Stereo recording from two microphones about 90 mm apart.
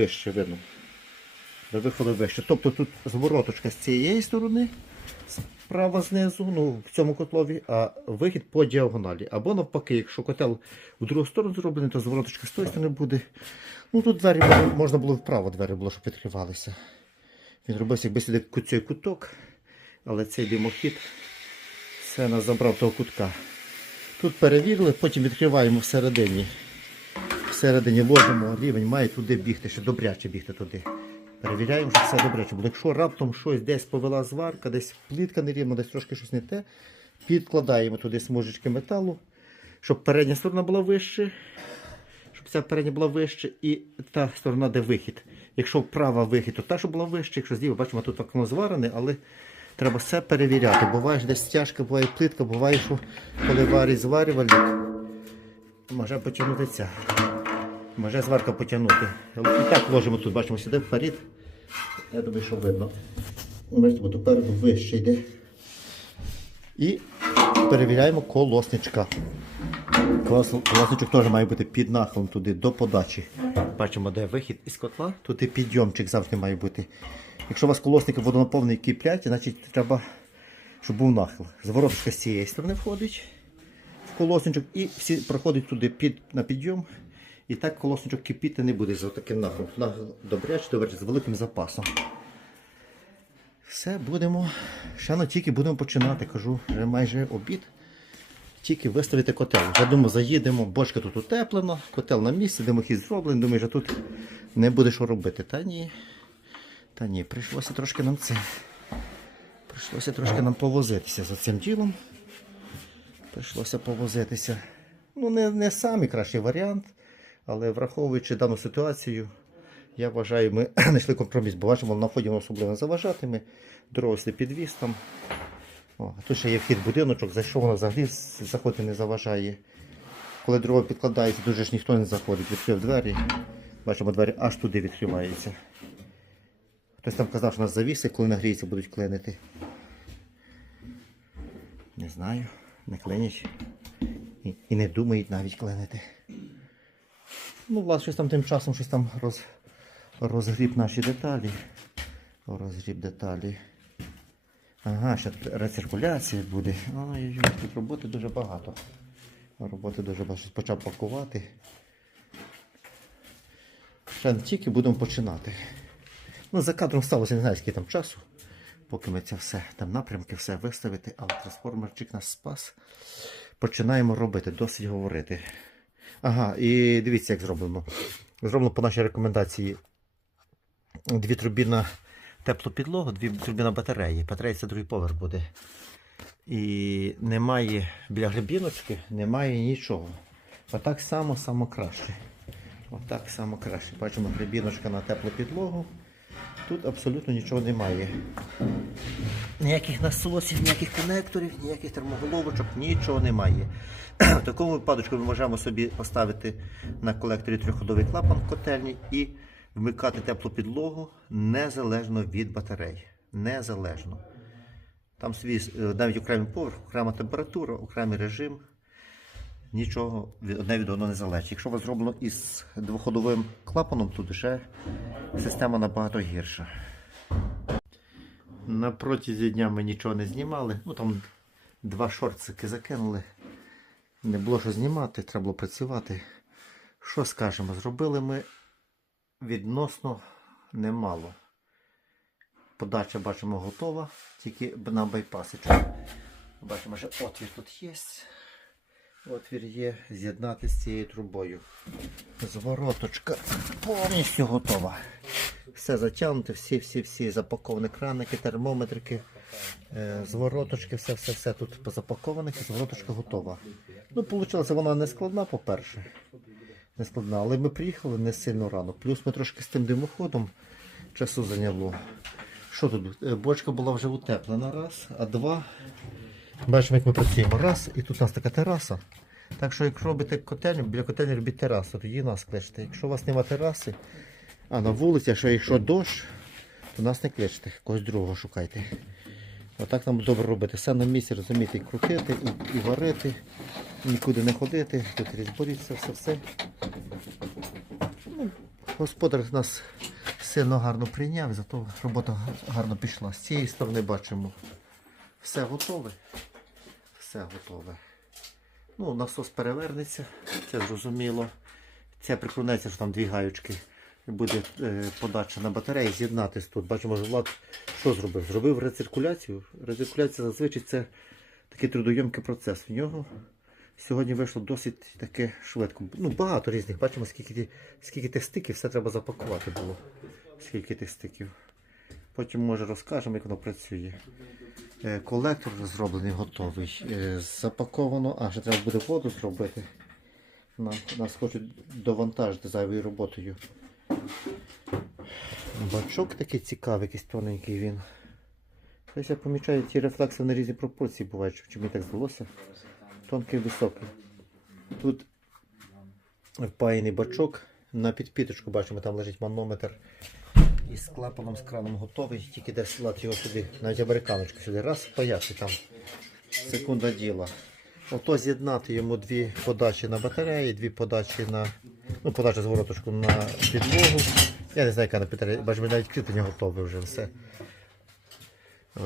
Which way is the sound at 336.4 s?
90° right.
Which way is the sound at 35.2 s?
45° right (ahead or behind).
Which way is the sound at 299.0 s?
45° right (ahead or behind).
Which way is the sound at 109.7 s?
70° right (ahead or behind).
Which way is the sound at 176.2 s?
40° right (ahead or behind).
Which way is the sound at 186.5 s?
30° right (ahead or behind).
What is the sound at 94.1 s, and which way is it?
Speech, 60° right (ahead or behind).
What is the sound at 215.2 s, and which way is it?
Speech, 35° right (ahead or behind).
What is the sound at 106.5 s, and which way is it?
Speech, 55° right (ahead or behind).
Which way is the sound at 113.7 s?
65° right (ahead or behind).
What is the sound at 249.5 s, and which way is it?
Speech, 25° right (ahead or behind).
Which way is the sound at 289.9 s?
65° right (ahead or behind).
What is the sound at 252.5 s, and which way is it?
Speech, 40° right (ahead or behind).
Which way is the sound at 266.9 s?
35° right (ahead or behind).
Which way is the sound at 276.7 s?
90° right.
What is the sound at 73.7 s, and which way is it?
Speech, 20° right (ahead or behind).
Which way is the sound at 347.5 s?
25° right (ahead or behind).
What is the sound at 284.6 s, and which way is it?
Speech, 45° right (ahead or behind).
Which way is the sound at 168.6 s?
50° right (ahead or behind).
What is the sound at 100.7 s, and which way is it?
Speech, 55° right (ahead or behind).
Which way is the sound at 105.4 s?
80° right.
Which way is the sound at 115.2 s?
35° right (ahead or behind).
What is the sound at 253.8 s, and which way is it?
Speech, 55° right (ahead or behind).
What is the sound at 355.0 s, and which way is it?
Speech, 35° right (ahead or behind).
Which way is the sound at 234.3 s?
40° right (ahead or behind).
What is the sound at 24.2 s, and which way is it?
Speech, 50° right (ahead or behind).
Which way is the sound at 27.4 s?
70° right (ahead or behind).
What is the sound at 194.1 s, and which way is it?
A man's voice, 40° right (ahead or behind).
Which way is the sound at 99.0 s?
90° right.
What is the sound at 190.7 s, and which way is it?
Speech, 20° right (ahead or behind).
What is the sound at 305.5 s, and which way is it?
Speech, 40° right (ahead or behind).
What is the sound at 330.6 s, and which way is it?
Speech, 30° right (ahead or behind).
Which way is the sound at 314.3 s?
15° right (ahead or behind).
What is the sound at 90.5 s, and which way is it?
Speech, 15° right (ahead or behind).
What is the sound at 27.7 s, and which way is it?
Speech, 45° right (ahead or behind).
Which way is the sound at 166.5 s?
35° right (ahead or behind).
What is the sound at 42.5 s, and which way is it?
Speech, 15° right (ahead or behind).